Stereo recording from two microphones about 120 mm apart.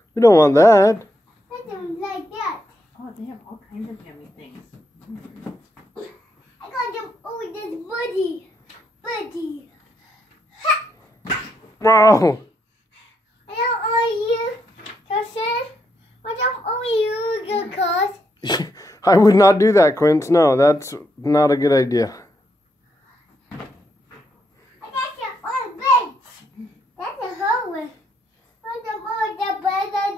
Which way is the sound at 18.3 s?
35° left (ahead or behind).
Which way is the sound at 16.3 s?
55° left (ahead or behind).